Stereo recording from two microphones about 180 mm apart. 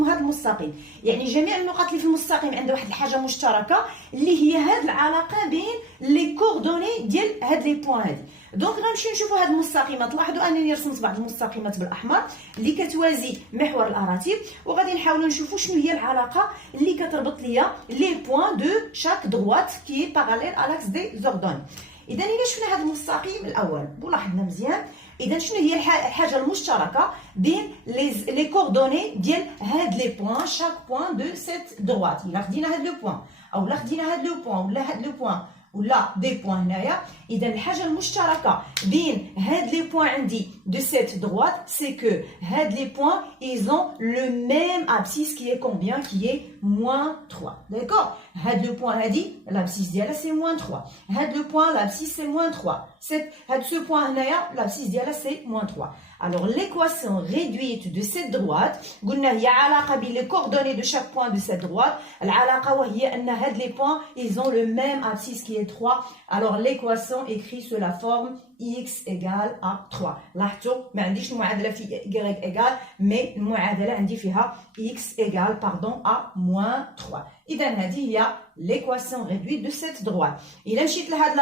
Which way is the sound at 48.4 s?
30° right (ahead or behind).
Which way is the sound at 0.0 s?
50° right (ahead or behind).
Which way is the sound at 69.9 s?
40° right (ahead or behind).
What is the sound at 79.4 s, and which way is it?
Speech, 40° right (ahead or behind).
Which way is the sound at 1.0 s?
45° right (ahead or behind).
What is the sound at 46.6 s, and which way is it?
A woman's voice, 30° right (ahead or behind).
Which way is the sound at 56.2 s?
40° right (ahead or behind).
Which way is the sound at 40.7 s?
35° right (ahead or behind).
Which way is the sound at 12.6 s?
50° right (ahead or behind).